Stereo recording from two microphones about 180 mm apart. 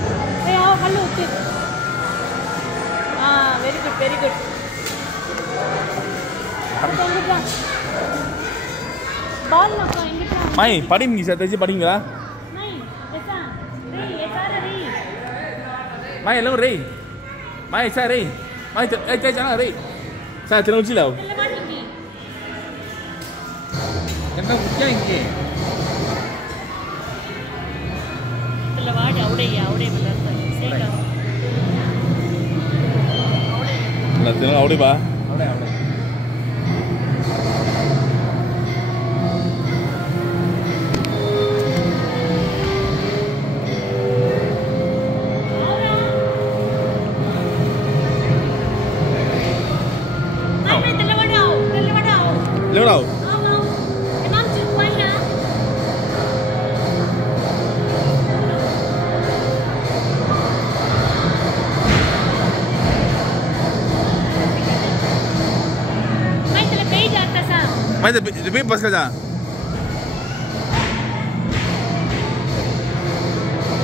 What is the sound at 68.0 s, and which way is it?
Speech, 10° right (ahead or behind).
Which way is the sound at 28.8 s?
35° right (ahead or behind).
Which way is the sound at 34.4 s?
40° left (ahead or behind).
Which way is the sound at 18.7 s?
15° left (ahead or behind).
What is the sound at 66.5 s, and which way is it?
Music, 35° left (ahead or behind).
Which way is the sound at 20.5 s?
30° left (ahead or behind).